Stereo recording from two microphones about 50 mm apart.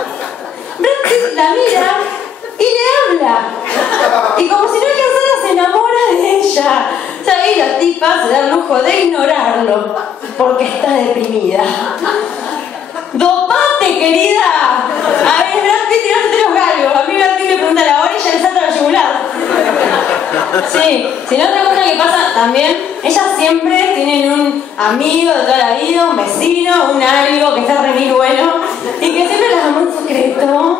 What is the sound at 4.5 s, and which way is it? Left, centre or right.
A woman's voice, left.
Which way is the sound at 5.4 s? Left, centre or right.
Centre.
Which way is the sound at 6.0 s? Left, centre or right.
Centre.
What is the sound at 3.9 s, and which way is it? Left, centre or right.
Chuckle, left.